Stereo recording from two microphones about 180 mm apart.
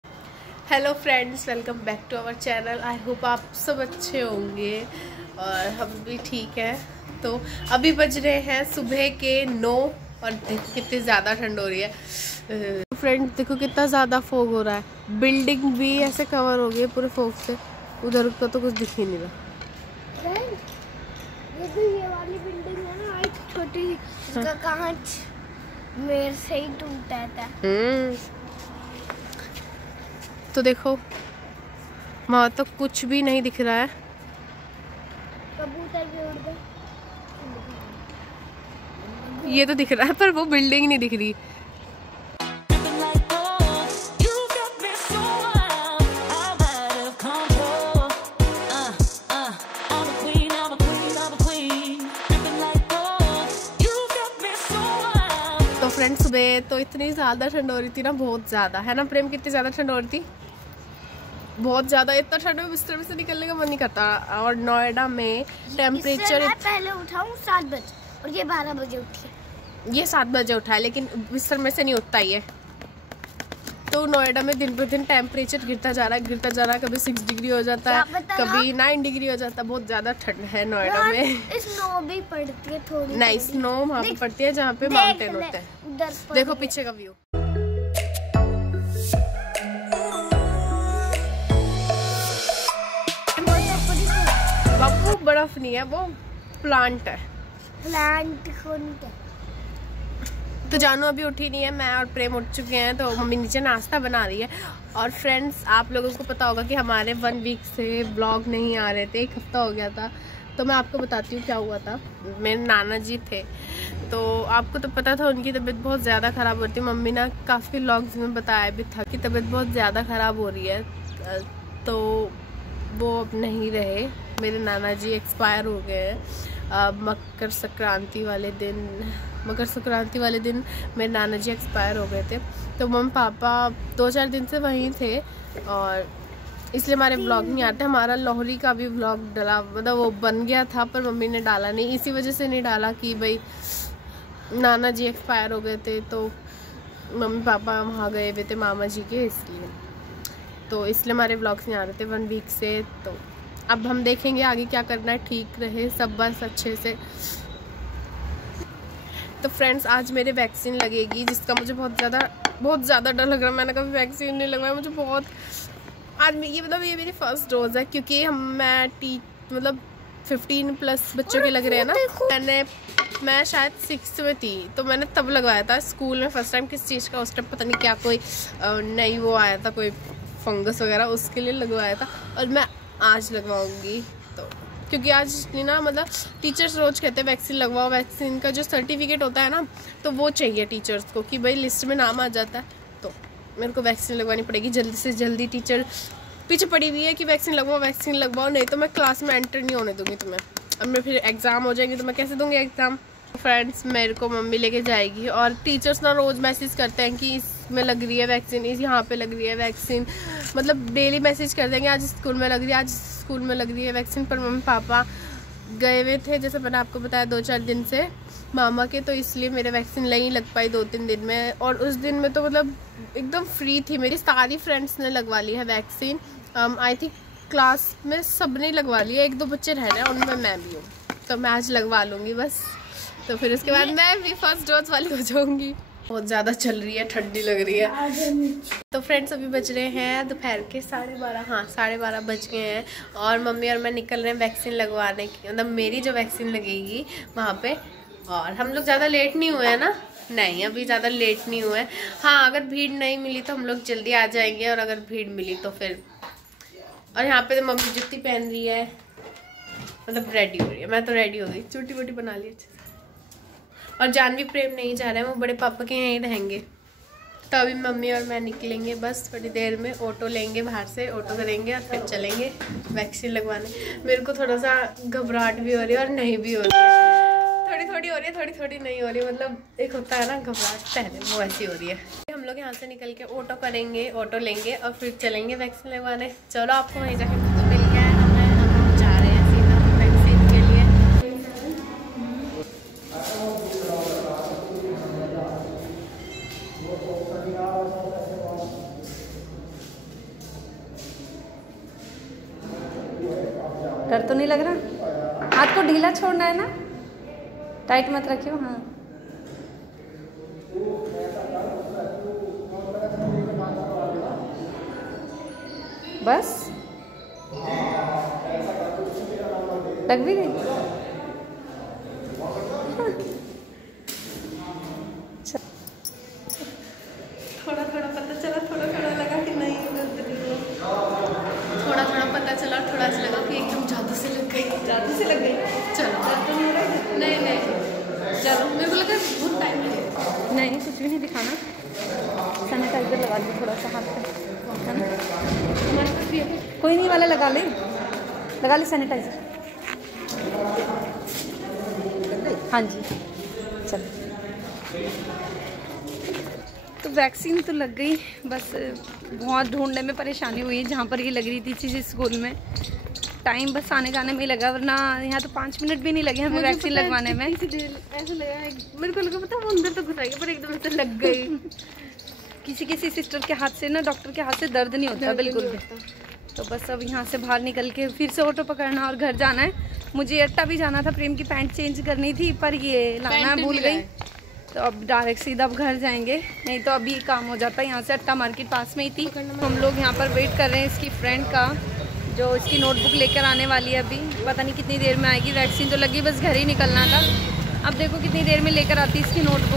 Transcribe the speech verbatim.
Hello friends, welcome back to our channel. I hope आप सब अच्छे होंगे और हम भी ठीक हैं। तो अभी बज रहे हैं सुबह के नौ और देखो कितनी ज़्यादा ठंड हो रही है। फ्रेंड्स देखो कितना ज़्यादा फॉग हो रहा है, बिल्डिंग भी ऐसे कवर हो गई पूरे फॉग से, उधर का तो कुछ दिख ही नहीं रहा। ये तो ये वाली बिल्डिंग है ना, एक छोटी, इसका कांच मेरे से ही टूटा था। तो देखो वहाँ तो कुछ भी नहीं दिख रहा है। कबूतर भी उड़ गए, ये तो दिख रहा है पर वो बिल्डिंग नहीं दिख रही। तो फ्रेंड्स सुबह तो इतनी ज़्यादा ठंड हो रही थी ना, बहुत ज़्यादा, है ना प्रेम? कितनी ज़्यादा ठंड हो रही थी, बहुत ज़्यादा। इतना ठंड में बिस्तर में से निकलने का मन नहीं करता। और नोएडा में टेम्परेचर इत... पहले उठाऊँ सात बजे और ये बारह बजे उठी। ये सात बजे उठा है लेकिन बिस्तर में से नहीं उठता ये। तो नोएडा में दिन पर दिन टेम्परेचर गिरता जा रहा है गिरता जा रहा है कभी सिक्स डिग्री हो जाता है, कभी नाइन डिग्री हो जाता है। बहुत ज़्यादा ठंड है नोएडा में। स्नो भी पड़ती है थोड़ी, नहीं स्नो वहाँ पे पड़ती है जहाँ पे माउंटेन होते हैं। देखो पीछे का व्यू। बाबू बर्फ नहीं है, वो प्लांट है। प्लांट कौन है? तो जानू अभी उठी नहीं है, मैं और प्रेम उठ चुके हैं। तो मम्मी नीचे नाश्ता बना रही है। और फ्रेंड्स आप लोगों को पता होगा कि हमारे वन वीक से ब्लॉग नहीं आ रहे थे, एक हफ्ता हो गया था। तो मैं आपको बताती हूँ क्या हुआ था। मेरे नाना जी थे, तो आपको तो पता था उनकी तबीयत बहुत ज़्यादा ख़राब होती है। मम्मी ने काफ़ी व्लॉग्स में बताया भी था कि तबीयत बहुत ज़्यादा ख़राब हो रही है। तो वो अब नहीं रहे, मेरे नाना जी एक्सपायर हो गए हैं। मकर संक्रांति वाले दिन मकर संक्रांति वाले दिन मेरे नाना जी एक्सपायर हो गए थे। तो मम्मी पापा दो चार दिन से वहीं थे और इसलिए हमारे व्लॉग नहीं आते। हमारा लोहरी का भी व्लॉग डला, मतलब वो बन गया था पर मम्मी ने डाला नहीं। इसी वजह से नहीं डाला कि भाई नाना जी एक्सपायर हो गए थे, तो मम्मी पापा वहाँ गए हुए थे मामा जी के, इसलिए तो इसलिए हमारे व्लॉग्स नहीं आ रहे थे वन वीक से। तो अब हम देखेंगे आगे क्या करना है, ठीक रहे सब बस अच्छे से। तो फ्रेंड्स आज मेरे वैक्सीन लगेगी, जिसका मुझे बहुत ज़्यादा बहुत ज़्यादा डर लग रहा है। मैंने कभी वैक्सीन नहीं लगवाया, मुझे बहुत आज ये मतलब ये मेरी फर्स्ट डोज है, क्योंकि हम मैं टी मतलब फिफ्टीन प्लस बच्चों के लग रहे हैं ना। मैंने मैं शायद सिक्स में थी तो मैंने तब लगवाया था स्कूल में फर्स्ट टाइम। किस चीज़ का उस टाइम पता नहीं, क्या कोई नई वो आया था, कोई फंगस वगैरह, उसके लिए लगवाया था। और मैं आज लगवाऊंगी तो क्योंकि आज ना मतलब टीचर्स रोज कहते हैं वैक्सीन लगवाओ। वैक्सीन का जो सर्टिफिकेट होता है ना, तो वो चाहिए टीचर्स को कि भाई लिस्ट में नाम आ जाता है। तो मेरे को वैक्सीन लगवानी पड़ेगी जल्दी से जल्दी। टीचर पीछे पड़ी हुई है कि वैक्सीन लगवाओ वैक्सीन लगवाओ, नहीं तो मैं क्लास में एंटर नहीं होने दूँगी तुम्हें। अब मैं फिर एग्ज़ाम हो जाएंगे तो मैं कैसे दूँगी एग्ज़ाम। फ्रेंड्स मेरे को मम्मी लेके जाएगी और टीचर्स ना रोज़ मैसेज करते हैं कि इसमें लग रही है वैक्सीन, इस यहाँ पे लग रही है वैक्सीन, मतलब डेली मैसेज कर देंगे आज स्कूल में लग रही है, आज स्कूल में लग रही है वैक्सीन। पर मम्मी पापा गए हुए थे जैसे मैंने आपको बताया दो चार दिन से मामा के, तो इसलिए मेरे वैक्सीन नहीं लग पाई दो तीन दिन में। और उस दिन में तो मतलब एकदम फ्री थी, मेरी सारी फ्रेंड्स ने लगवा ली है वैक्सीन। आई थिंक क्लास में सब ने लगवा लिया, एक दो बच्चे रह रहे हैं उनमें मैं भी हूँ, तो मैं आज लगवा लूँगी बस, तो फिर उसके बाद मैं भी फर्स्ट डोज वाली हो जाऊँगी। बहुत ज़्यादा चल रही है, ठंडी लग रही है। तो फ्रेंड्स अभी बज रहे हैं दोपहर के साढ़े बारह, हाँ साढ़े बारह बज गए हैं और मम्मी और मैं निकल रहे हैं वैक्सीन लगवाने की, मतलब मेरी जो वैक्सीन लगेगी वहाँ पे। और हम लोग ज़्यादा लेट नहीं हुए हैं ना, नहीं अभी ज़्यादा लेट नहीं हुए हैं। हाँ अगर भीड़ नहीं मिली तो हम लोग जल्दी आ जाएंगे, और अगर भीड़ मिली तो फिर। और यहाँ पे तो मम्मी जुत्ती पहन रही है, मतलब रेडी हो रही है, मैं तो रेडी हो गई, चुटी वुटी बना ली अच्छे से। और जानवी प्रेम नहीं जा रहे हैं, वो बड़े पापा के यहीं रहेंगे। तो अभी मम्मी और मैं निकलेंगे बस थोड़ी देर में, ऑटो लेंगे बाहर से, ऑटो करेंगे और फिर चलेंगे वैक्सीन लगवाने। मेरे को थोड़ा सा घबराहट भी हो रही है और नहीं भी हो रही है, थोड़ी थोड़ी हो रही है, थोड़ी थोड़ी नहीं हो रही है, मतलब एक होता है ना घबराहट पहले, वो ऐसी हो रही है। हम लोग यहाँ से निकल के ऑटो करेंगे, ऑटो लेंगे और फिर चलेंगे वैक्सीन लगवाने। चलो आपको वहीं जाके तो मिल गया है, हमें हम जा रहे हैं सीधा वैक्सीन के लिए। डर तो नहीं लग रहा? हाथ को ढीला छोड़ना है ना, टाइट मत रखियो। हाँ बस लग भी गई। थोड़ा थोड़ा पता चला, थोड़ा थोड़ा लगा कि नहीं, थोड़ा थोड़ा पता चला, थोड़ा सा लगा कि एकदम जादू से लग गई, जादू से लग गई। चलो तो नहीं, नहीं नहीं चलो, मेरे को लगा बहुत टाइम लगेगा। नहीं कुछ भी नहीं दिखाना, सैनिटाइजर लगा दी थोड़ा सा हाथ पे, है ना? हमारे पास भी है, कोई नहीं वाला लगा ले, लगा ले सैनिटाइजर। हाँ जी चलो। तो वैक्सीन तो लग गई, बस बहुत ढूंढने में परेशानी हुई जहाँ पर ये लग रही थी चीज़ स्कूल में। टाइम बस आने जाने में ही लगा, वरना यहाँ तो पाँच मिनट भी नहीं लगे हमें वैक्सीन लगवाने में। ऐसे लगा, मेरे को लगा पता वो अंदर तो घुसाएगी, पर एकदम ऐसे लग गई। किसी किसी सिस्टर के हाथ से ना, डॉक्टर के हाथ से दर्द नहीं होता बिल्कुल भी। तो बस अब यहाँ से बाहर निकल के फिर से ऑटो पकड़ना और घर जाना है। मुझे अट्टा भी जाना था, प्रेम की पैंट चेंज करनी थी, पर ये लाना भूल गई, तो अब डायरेक्ट सीधा अब घर जाएंगे, नहीं तो अभी काम हो जाता है। यहाँ से अट्टा मार्केट पास में ही थी। हम लोग यहाँ पर वेट कर रहे हैं इसकी फ्रेंड का, जो इसकी नोटबुक लेकर आने वाली है। अभी पता नहीं कितनी देर में आएगी, वैक्सीन तो लगी, बस घर ही निकलना था। अब देखो कितनी देर में लेकर आती है इसकी नोटबुक।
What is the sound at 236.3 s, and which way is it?
A woman's voice, centre (ahead or behind).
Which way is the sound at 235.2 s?
20° left (ahead or behind).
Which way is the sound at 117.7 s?
15° left (ahead or behind).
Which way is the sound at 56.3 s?
15° left (ahead or behind).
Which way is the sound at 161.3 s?
5° right (ahead or behind).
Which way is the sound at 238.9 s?
Centre (ahead or behind).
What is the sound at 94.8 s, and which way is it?
Music, 10° left (ahead or behind).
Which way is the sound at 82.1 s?
10° right (ahead or behind).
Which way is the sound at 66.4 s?
15° right (ahead or behind).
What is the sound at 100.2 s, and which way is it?
A woman's voice, 15° left (ahead or behind).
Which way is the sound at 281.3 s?
Centre (ahead or behind).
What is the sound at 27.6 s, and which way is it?
Speech, centre (ahead or behind).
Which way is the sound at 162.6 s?
15° left (ahead or behind).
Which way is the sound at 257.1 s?
Centre (ahead or behind).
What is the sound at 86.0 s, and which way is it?
A woman's voice, 5° right (ahead or behind).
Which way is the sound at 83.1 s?
15° left (ahead or behind).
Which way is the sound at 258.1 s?
25° right (ahead or behind).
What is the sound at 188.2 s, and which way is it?
A woman's voice, 20° left (ahead or behind).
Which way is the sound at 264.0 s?
5° right (ahead or behind).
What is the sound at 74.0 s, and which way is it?
Speech, 20° left (ahead or behind).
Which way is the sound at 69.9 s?
20° left (ahead or behind).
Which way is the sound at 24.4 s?
5° left (ahead or behind).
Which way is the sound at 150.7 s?
15° left (ahead or behind).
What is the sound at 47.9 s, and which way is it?
Music, 5° left (ahead or behind).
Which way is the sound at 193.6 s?
15° left (ahead or behind).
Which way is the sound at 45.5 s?
5° left (ahead or behind).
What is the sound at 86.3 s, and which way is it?
Speech, 15° left (ahead or behind).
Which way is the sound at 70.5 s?
15° left (ahead or behind).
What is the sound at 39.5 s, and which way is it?
Speech, 5° right (ahead or behind).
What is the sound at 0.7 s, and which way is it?
A woman's voice, centre (ahead or behind).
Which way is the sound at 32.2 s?
5° left (ahead or behind).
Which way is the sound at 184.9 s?
20° left (ahead or behind).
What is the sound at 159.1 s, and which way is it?
Speech, 20° left (ahead or behind).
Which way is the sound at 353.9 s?
15° left (ahead or behind).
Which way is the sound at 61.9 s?
20° left (ahead or behind).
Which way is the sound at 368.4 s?
20° left (ahead or behind).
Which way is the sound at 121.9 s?
10° left (ahead or behind).